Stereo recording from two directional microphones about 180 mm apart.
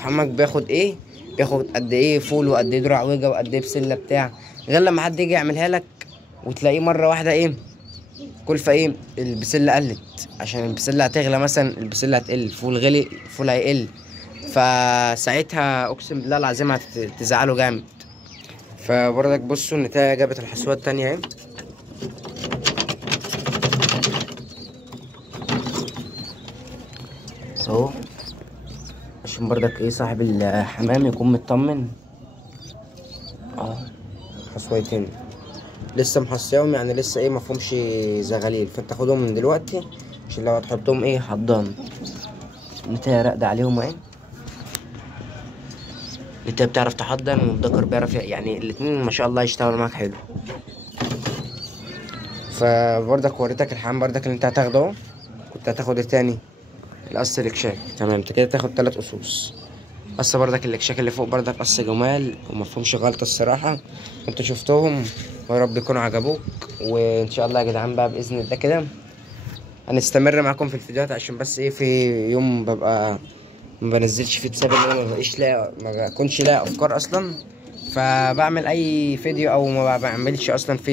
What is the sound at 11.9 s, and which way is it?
Speech, 35° right (ahead or behind).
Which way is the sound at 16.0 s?
15° left (ahead or behind).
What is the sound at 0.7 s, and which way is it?
Speech, 5° right (ahead or behind).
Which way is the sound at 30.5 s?
Centre (ahead or behind).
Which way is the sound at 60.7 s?
20° right (ahead or behind).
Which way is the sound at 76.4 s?
30° right (ahead or behind).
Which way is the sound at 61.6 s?
35° right (ahead or behind).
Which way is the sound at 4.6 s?
15° right (ahead or behind).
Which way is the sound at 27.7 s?
5° left (ahead or behind).